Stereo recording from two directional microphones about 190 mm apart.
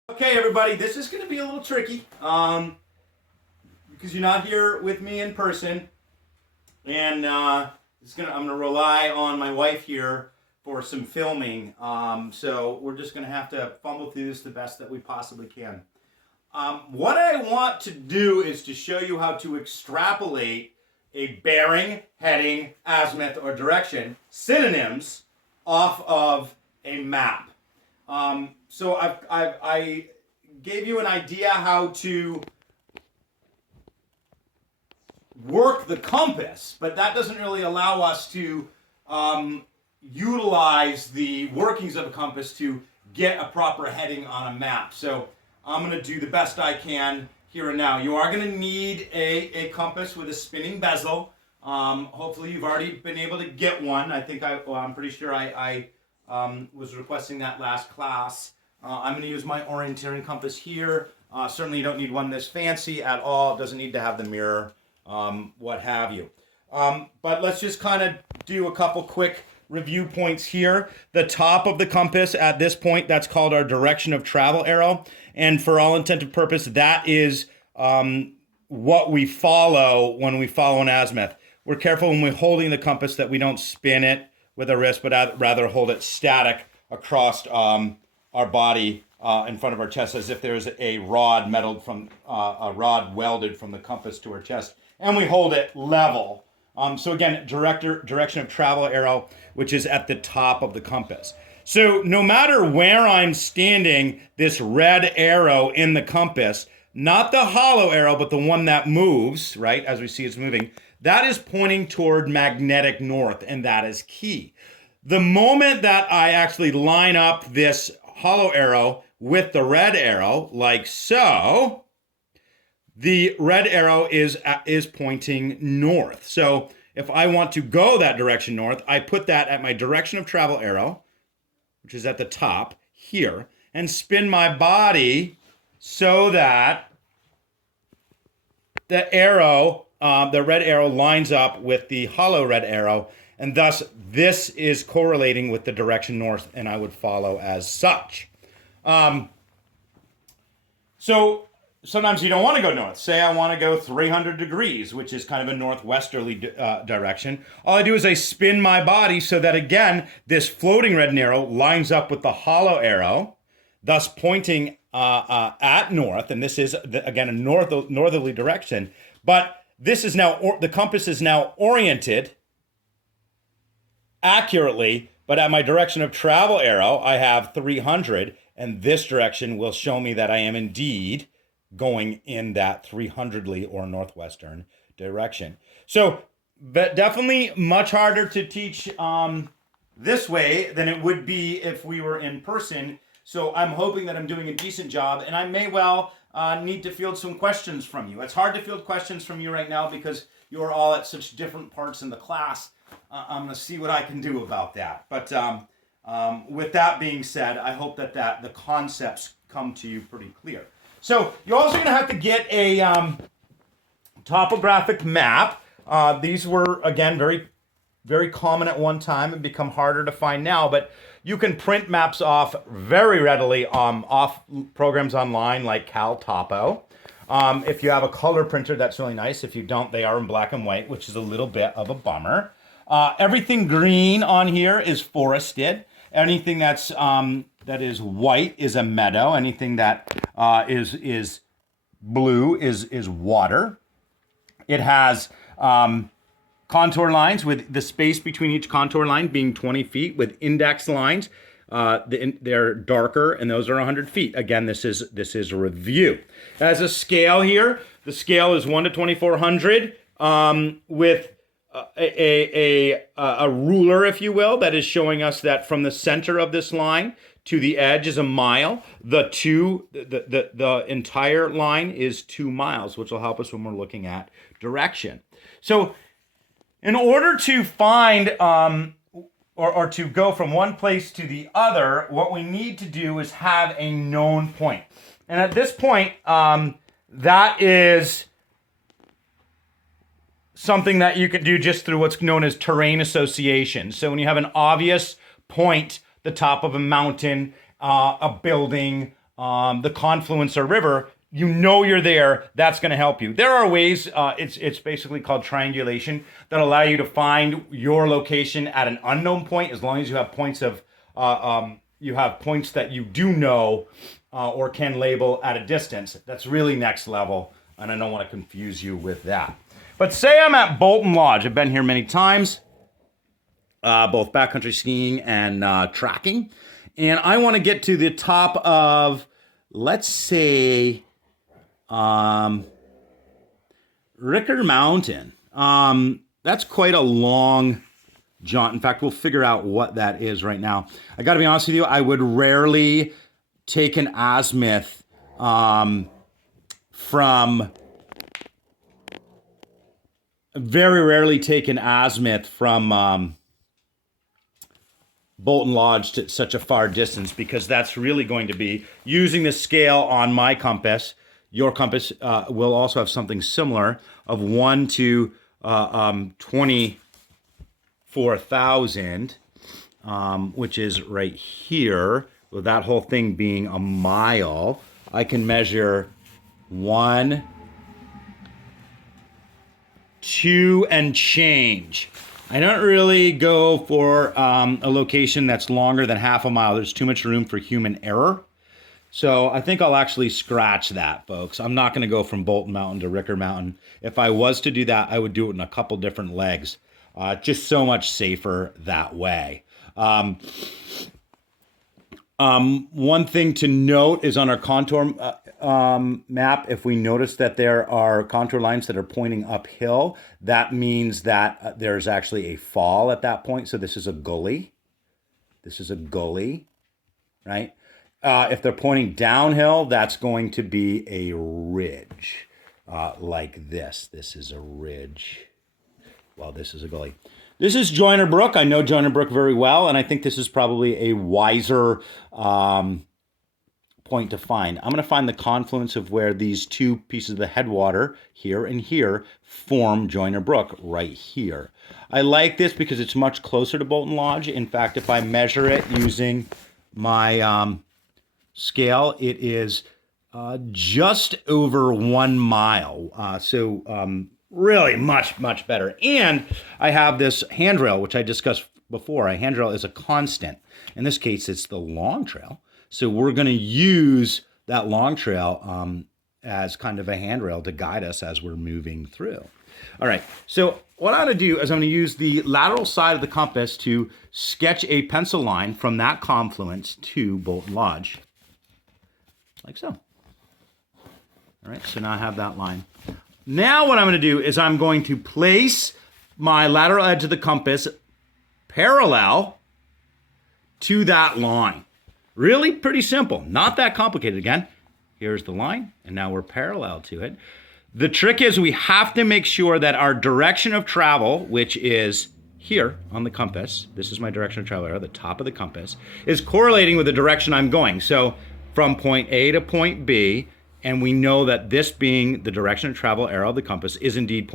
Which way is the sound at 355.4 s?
25° right (ahead or behind).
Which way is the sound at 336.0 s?
30° right (ahead or behind).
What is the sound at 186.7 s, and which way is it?
Speech, 50° right (ahead or behind).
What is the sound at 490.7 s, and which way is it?
Speech, 20° right (ahead or behind).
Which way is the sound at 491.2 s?
15° right (ahead or behind).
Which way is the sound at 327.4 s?
20° right (ahead or behind).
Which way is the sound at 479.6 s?
15° right (ahead or behind).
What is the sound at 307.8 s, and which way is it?
Speech, 15° left (ahead or behind).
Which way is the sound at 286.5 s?
15° right (ahead or behind).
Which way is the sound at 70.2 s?
45° right (ahead or behind).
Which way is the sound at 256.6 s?
25° left (ahead or behind).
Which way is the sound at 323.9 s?
15° right (ahead or behind).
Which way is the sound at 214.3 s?
15° right (ahead or behind).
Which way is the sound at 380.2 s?
20° right (ahead or behind).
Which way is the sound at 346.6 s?
20° right (ahead or behind).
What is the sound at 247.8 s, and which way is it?
Speech, centre (ahead or behind).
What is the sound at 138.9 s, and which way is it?
Speech, 55° right (ahead or behind).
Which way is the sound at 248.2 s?
10° left (ahead or behind).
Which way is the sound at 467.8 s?
20° right (ahead or behind).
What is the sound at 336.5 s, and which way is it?
Speech, 20° right (ahead or behind).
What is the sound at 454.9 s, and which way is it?
Speech, 10° right (ahead or behind).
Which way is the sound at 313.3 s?
15° left (ahead or behind).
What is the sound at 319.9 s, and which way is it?
Speech, 10° left (ahead or behind).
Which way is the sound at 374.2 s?
20° right (ahead or behind).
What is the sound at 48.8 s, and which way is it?
Speech, 25° right (ahead or behind).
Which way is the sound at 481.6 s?
15° right (ahead or behind).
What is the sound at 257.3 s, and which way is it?
Speech, 5° left (ahead or behind).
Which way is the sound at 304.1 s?
5° right (ahead or behind).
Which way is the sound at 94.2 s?
20° right (ahead or behind).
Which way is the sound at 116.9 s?
50° right (ahead or behind).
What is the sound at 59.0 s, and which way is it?
Speech, 20° right (ahead or behind).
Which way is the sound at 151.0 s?
35° right (ahead or behind).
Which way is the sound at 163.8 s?
50° right (ahead or behind).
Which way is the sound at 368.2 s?
20° right (ahead or behind).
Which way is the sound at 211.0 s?
20° right (ahead or behind).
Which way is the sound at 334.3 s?
20° right (ahead or behind).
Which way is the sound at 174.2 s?
35° right (ahead or behind).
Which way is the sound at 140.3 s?
50° right (ahead or behind).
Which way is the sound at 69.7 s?
40° right (ahead or behind).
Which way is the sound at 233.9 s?
30° left (ahead or behind).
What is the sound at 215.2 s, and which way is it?
Speech, centre (ahead or behind).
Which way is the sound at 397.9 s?
20° right (ahead or behind).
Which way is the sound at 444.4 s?
30° right (ahead or behind).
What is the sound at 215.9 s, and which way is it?
Speech, 15° left (ahead or behind).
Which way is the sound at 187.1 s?
50° right (ahead or behind).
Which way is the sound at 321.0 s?
5° right (ahead or behind).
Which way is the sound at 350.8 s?
25° right (ahead or behind).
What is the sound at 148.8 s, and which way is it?
Speech, 65° right (ahead or behind).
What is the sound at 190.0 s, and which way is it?
Speech, 15° right (ahead or behind).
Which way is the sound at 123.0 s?
55° right (ahead or behind).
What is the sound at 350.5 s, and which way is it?
Speech, 25° right (ahead or behind).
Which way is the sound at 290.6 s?
Centre (ahead or behind).